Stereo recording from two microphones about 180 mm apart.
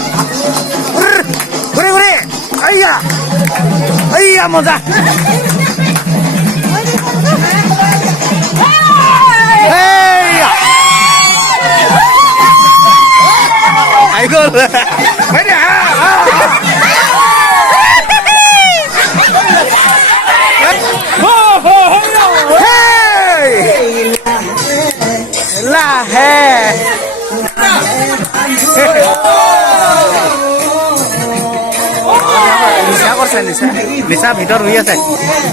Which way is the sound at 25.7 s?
5° left (ahead or behind).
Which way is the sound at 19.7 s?
35° left (ahead or behind).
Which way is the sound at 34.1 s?
10° left (ahead or behind).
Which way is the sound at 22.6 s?
15° left (ahead or behind).